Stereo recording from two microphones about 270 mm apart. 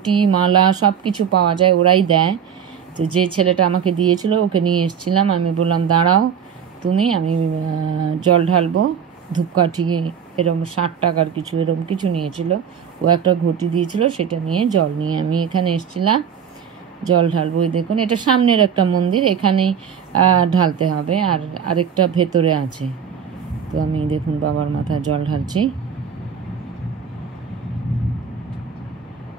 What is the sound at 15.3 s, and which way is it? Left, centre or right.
A woman's voice, right.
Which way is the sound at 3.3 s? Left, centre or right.
Right.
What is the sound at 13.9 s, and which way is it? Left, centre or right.
Speech, right.